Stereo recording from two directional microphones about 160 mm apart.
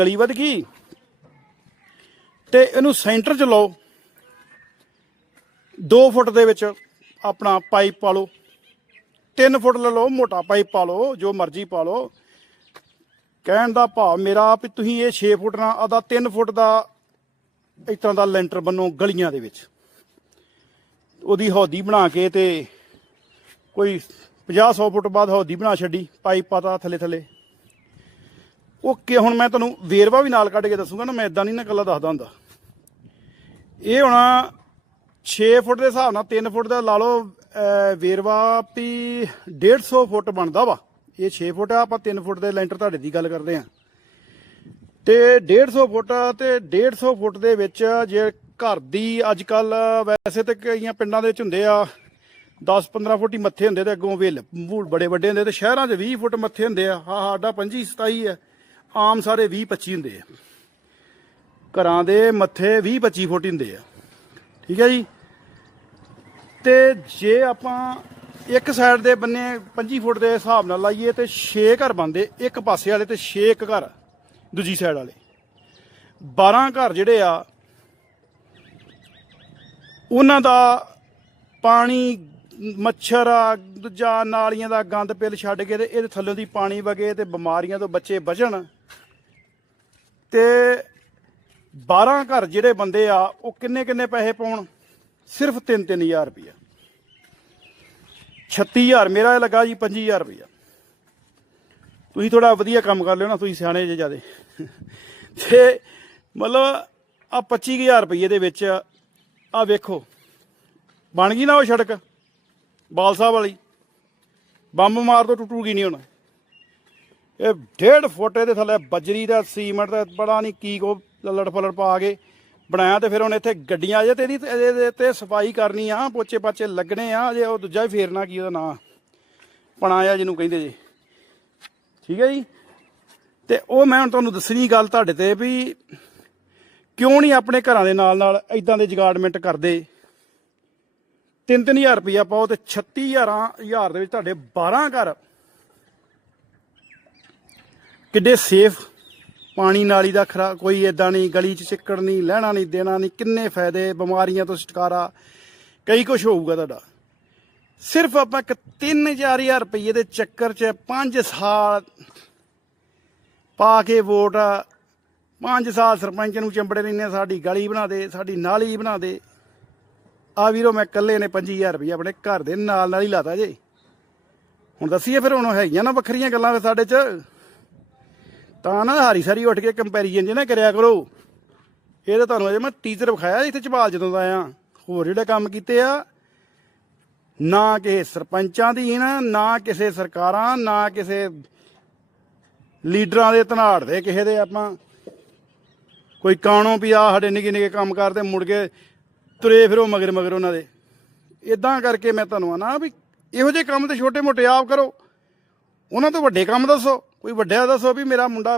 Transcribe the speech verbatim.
ਗਲੀ ਵਧ ਗਈ ਤੇ ਇਹਨੂੰ ਸੈਂਟਰ 'ਚ ਲਾਓ, ਦੋ ਫੁੱਟ ਦੇ ਵਿੱਚ ਆਪਣਾ ਪਾਈਪ ਪਾ ਲਓ, ਤਿੰਨ ਫੁੱਟ ਲੈ ਲਓ ਮੋਟਾ ਪਾਈਪ ਪਾ ਲਓ, ਜੋ ਮਰਜ਼ੀ ਪਾ ਲਓ। ਕਹਿਣ ਦਾ ਭਾਵ ਮੇਰਾ ਵੀ ਤੁਸੀਂ ਇਹ ਛੇ ਫੁੱਟ ਨਾਲ ਆਦਾ ਤਿੰਨ ਫੁੱਟ ਦਾ ਇਸ ਤਰ੍ਹਾਂ ਦਾ ਲੈਂਟਰ ਬਣੋ ਗਲੀਆਂ ਦੇ ਵਿੱਚ, ਉਹਦੀ ਹੌਦੀ ਬਣਾ ਕੇ ਤੇ ਕੋਈ ਪੰਜਾਹ ਸੌ ਫੁੱਟ ਬਾਅਦ ਹੌਦੀ ਬਣਾ ਛੱਡੀ, ਪਾਈਪ ਪਾਤਾ ਥੱਲੇ ਥੱਲੇ। ਓਕੇ, ਹੁਣ ਮੈਂ ਤੁਹਾਨੂੰ ਵੇਰਵਾ ਵੀ ਨਾਲ ਕੱਢ ਕੇ ਦੱਸੂਗਾ ਨਾ, ਮੈਂ ਇਦਾਂ ਨਹੀਂ ਨਾ ਇਕੱਲਾ ਦੱਸਦਾ ਹੁੰਦਾ। ਇਹ ਹੁਣ ਛੇ ਫੁੱਟ ਦੇ ਹਿਸਾਬ ਨਾਲ ਤਿੰਨ ਫੁੱਟ ਦਾ ਲਾ ਲਓ ਵੇਰਵਾ ਵੀ ਡੇਢ ਸੌ ਫੁੱਟ ਬਣਦਾ ਵਾ। ਇਹ ਛੇ ਫੁੱਟ ਆ, ਆਪਾਂ ਤਿੰਨ ਫੁੱਟ ਦੇ ਲੈਂਟਰ ਤੁਹਾਡੇ ਦੀ ਗੱਲ ਕਰਦੇ ਹਾਂ, ਤੇ ਡੇਢ ਸੌ ਫੁੱਟ ਤੇ ਡੇਢ ਸੌ ਫੁੱਟ ਦੇ ਵਿੱਚ ਜੇ ਘਰ ਦੀ ਅੱਜ ਕੱਲ ਵੈਸੇ ਤੇ ਕਈਆਂ ਪਿੰਡਾਂ ਦੇ ਵਿੱਚ ਹੁੰਦੇ ਆ ਦਸ ਪੰਦਰਾਂ ਫੁੱਟ ਹੀ ਮੱਥੇ ਹੁੰਦੇ ਤੇ ਅੱਗੋਂ ਵੇਲ ਬੂੜ ਬੜੇ ਵੱਡੇ ਹੁੰਦੇ, ਤੇ ਸ਼ਹਿਰਾਂ 'ਚ ਵੀਹ ਫੁੱਟ ਮੱਥੇ ਹੁੰਦੇ ਆ। ਹਾਂ ਸਾਡਾ ਪੰਜੀ ਸਤਾਈ ਹੈ, ਆਮ ਸਾਰੇ ਵੀਹ ਪੱਚੀ ਹੁੰਦੇ ਆ, ਘਰਾਂ ਦੇ ਮੱਥੇ ਵੀਹ ਪੱਚੀ ਫੁੱਟ ਹੁੰਦੇ ਆ। ਠੀਕ ਹੈ ਜੀ। ਤੇ ਜੇ ਆਪਾਂ ਇੱਕ ਸਾਈਡ ਦੇ ਬੰਨੇ ਪੰਜੀ ਫੁੱਟ ਦੇ ਹਿਸਾਬ ਨਾਲ ਲਾਈਏ ਤੇ ਛੇ ਘਰ ਬਣਦੇ, ਇੱਕ ਪਾਸੇ ਵਾਲੇ ਤੇ ਛੇ ਇੱਕ ਘਰ ਦੂਜੀ ਸਾਈਡ ਵਾਲੇ, ਬਾਰਾਂ ਘਰ ਜਿਹੜੇ ਆ ਉਹਨਾਂ ਦਾ ਪਾਣੀ ਮੱਛਰ ਆ ਦੂਜਾ ਨਾਲੀਆਂ ਦਾ ਗੰਦ ਪਿੱਲ ਛੱਡ ਕੇ ਤੇ ਇਹਦੇ ਥੱਲੋਂ ਦੀ ਪਾਣੀ ਵਗੇ ਤੇ ਬਿਮਾਰੀਆਂ ਤੋਂ ਬੱਚੇ ਬਚਣ। ਤੇ ਬਾਰਾਂ ਘਰ ਜਿਹੜੇ ਬੰਦੇ ਆ ਉਹ ਕਿੰਨੇ ਕਿੰਨੇ ਪੈਸੇ ਪਾਉਣ? ਸਿਰਫ ਤਿੰਨ ਤਿੰਨ ਹਜ਼ਾਰ ਰੁਪਈਆ, ਛੱਤੀ ਹਜ਼ਾਰ ਮੇਰਾ ਲੱਗਾ ਜੀ, ਪੰਜੀ ਹਜ਼ਾਰ ਰੁਪਈਆ। ਤੁਸੀਂ ਥੋੜਾ ਵਧੀਆ ਕੰਮ ਕਰ ਲਿਓ ਨਾ, ਤੁਸੀਂ ਸਿਆਣੇ ਜੇ ਜ਼ਿਆਦੇ। ਤੇ ਮਤਲਬ ਆ ਪੱਚੀ ਹਜ਼ਾਰ ਰੁਪਈਏ ਦੇ ਵਿੱਚ ਆ ਵੇਖੋ ਬਣ ਗਈ ਨਾ ਉਹ ਸੜਕ ਬਾਲ ਸਾਹਿਬ ਵਾਲੀ, ਬੰਬ ਮਾਰ ਤੋਂ ਟੁੱਟੂਗੀ ਨਹੀਂ ਹੁਣ। ਇਹ ਡੇਢ ਫੁੱਟ ਦੇ ਥੱਲੇ ਬਜਰੀ ਦਾ ਸੀਮੈਂਟ ਦਾ ਬੜਾ ਨਹੀਂ ਕੀ ਕੋ ਲੱਲੜ ਫਲੜ ਪਾ ਕੇ ਬਣਾਇਆ, ਤੇ ਫਿਰ ਹੁਣ ਇੱਥੇ ਗੱਡੀਆਂ ਜੇ ਤੇ ਇਹਦੀ ਇਹਦੇ ਤੇ ਸਫਾਈ ਕਰਨੀ ਆ, ਪੋਚੇ ਪਾਚੇ ਲੱਗਣੇ ਆ, ਜੇ ਉਹ ਦੂਜਾ ਹੀ ਫੇਰਨਾ ਕੀ ਉਹਦਾ ਨਾਂ ਪਣਾ ਆ ਜਿਹਨੂੰ ਕਹਿੰਦੇ ਜੀ। ਠੀਕ ਹੈ ਜੀ। ਤੇ ਉਹ ਮੈਂ ਹੁਣ ਤੁਹਾਨੂੰ ਦੱਸਣੀ ਗੱਲ ਤੁਹਾਡੇ ਤੇ ਵੀ ਕਿਉਂ ਨਹੀਂ ਆਪਣੇ ਘਰਾਂ ਦੇ ਨਾਲ ਨਾਲ ਇਦਾਂ ਦੇ ਜਗਾੜਮੈਂਟ ਕਰਦੇ। ਤਿੰਨ ਤਿੰਨ ਹਜ਼ਾਰ ਰੁਪਈਆ ਪਾਓ ਤੇ ਛੱਤੀ ਹਜ਼ਾਰਾਂ ਹਜ਼ਾਰ ਦੇ ਵਿੱਚ ਤੁਹਾਡੇ ਬਾਰਾਂ ਘਰ ਕਿੱਡੇ ਸੇਫ, ਪਾਣੀ ਨਾਲੀ ਦਾ ਖਰਾ ਕੋਈ ਏਦਾਂ ਨਹੀਂ, ਗਲੀ 'ਚ ਚਿੱਕੜ ਨਹੀਂ, ਲੈਣਾ ਨਹੀਂ ਦੇਣਾ ਨਹੀਂ, ਕਿੰਨੇ ਫਾਇਦੇ, ਬਿਮਾਰੀਆਂ ਤੋਂ ਛੁਟਕਾਰਾ, ਕਈ ਕੁਛ ਹੋਊਗਾ ਤੁਹਾਡਾ। ਸਿਰਫ ਆਪਾਂ ਇੱਕ ਤਿੰਨ ਚਾਰ ਹਜ਼ਾਰ ਰੁਪਈਏ ਦੇ ਚੱਕਰ 'ਚ ਪੰਜ ਸਾਲ ਪਾ ਕੇ ਵੋਟ, ਪੰਜ ਸਾਲ ਸਰਪੰਚ ਨੂੰ ਚੰਬੜੇ ਰਹਿੰਦੇ, ਸਾਡੀ ਗਲੀ ਬਣਾ ਦੇ, ਸਾਡੀ ਨਾਲੀ ਬਣਾ ਦੇ। ਆ ਵੀਰੋ ਮੈਂ ਇਕੱਲੇ ਨੇ ਪੰਜੀ ਹਜ਼ਾਰ ਰੁਪਈਆ ਆਪਣੇ ਘਰ ਦੇ ਨਾਲ ਨਾਲ ਹੀ ਲਾਤਾ ਜੇ। ਹੁਣ ਦੱਸੀਏ ਫਿਰ ਹੁਣ ਹੈਗੀਆਂ ਨਾ ਵੱਖਰੀਆਂ ਗੱਲਾਂ ਫਿਰ ਸਾਡੇ 'ਚ, ਤਾਂ ਨਾ ਹਾਰੀ ਸਾਰੀ ਉੱਠ ਕੇ ਕੰਪੈਰੀਜ਼ਨ ਜੇ ਨਾ ਕਰਿਆ ਕਰੋ। ਇਹ ਤਾਂ ਤੁਹਾਨੂੰ ਅਜੇ ਮੈਂ ਟੀਚਰ ਵਿਖਾਇਆ ਇੱਥੇ ਝਬਾਲ ਜਦੋਂ ਦਾ ਆਇਆ। ਹੋਰ ਜਿਹੜੇ ਕੰਮ ਕੀਤੇ ਆ ਨਾ ਕਿਸੇ ਸਰਪੰਚਾਂ ਦੀ ਨਾ ਕਿਸੇ ਸਰਕਾਰਾਂ ਨਾ ਕਿਸੇ ਲੀਡਰਾਂ ਦੇ ਧਨਾੜ ਦੇ ਕਿਸੇ ਦੇ ਆਪਾਂ ਕੋਈ ਕਾਣੋ ਵੀ ਆ ਸਾਡੇ ਨਿੱਕੇ ਨਿੱਕੇ ਕੰਮ ਕਰਦੇ ਮੁੜ ਕੇ ਤੁਰੇ ਫਿਰੋ ਮਗਰ ਮਗਰ ਉਹਨਾਂ ਦੇ। ਇੱਦਾਂ ਕਰਕੇ ਮੈਂ ਤੁਹਾਨੂੰ ਆਣਾ ਵੀ ਇਹੋ ਜਿਹੇ ਕੰਮ ਤੇ ਛੋਟੇ ਮੋਟੇ ਆਪ ਕਰੋ, ਉਹਨਾਂ ਤੋਂ ਵੱਡੇ ਕੰਮ ਦੱਸੋ। ਕੋਈ ਵੱਡਿਆ ਦੱਸੋ ਵੀ ਮੇਰਾ ਮੁੰਡਾ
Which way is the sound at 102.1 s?
10° right (ahead or behind).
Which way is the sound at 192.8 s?
15° right (ahead or behind).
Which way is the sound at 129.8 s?
Centre (ahead or behind).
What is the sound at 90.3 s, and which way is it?
A man's voice, 15° right (ahead or behind).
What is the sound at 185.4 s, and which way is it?
A man's voice, 10° right (ahead or behind).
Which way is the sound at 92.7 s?
10° right (ahead or behind).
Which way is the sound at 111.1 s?
5° right (ahead or behind).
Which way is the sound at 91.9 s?
10° right (ahead or behind).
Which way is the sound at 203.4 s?
Centre (ahead or behind).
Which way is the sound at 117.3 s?
5° left (ahead or behind).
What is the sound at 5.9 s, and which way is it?
A man's voice, 5° right (ahead or behind).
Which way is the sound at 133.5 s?
10° right (ahead or behind).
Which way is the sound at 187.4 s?
15° right (ahead or behind).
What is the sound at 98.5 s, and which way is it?
A man's voice, 10° right (ahead or behind).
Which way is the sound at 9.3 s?
Centre (ahead or behind).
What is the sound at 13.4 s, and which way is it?
A man's voice, 10° right (ahead or behind).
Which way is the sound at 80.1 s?
5° right (ahead or behind).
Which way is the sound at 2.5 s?
10° right (ahead or behind).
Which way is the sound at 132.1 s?
30° right (ahead or behind).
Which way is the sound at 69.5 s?
10° right (ahead or behind).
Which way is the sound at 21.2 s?
15° right (ahead or behind).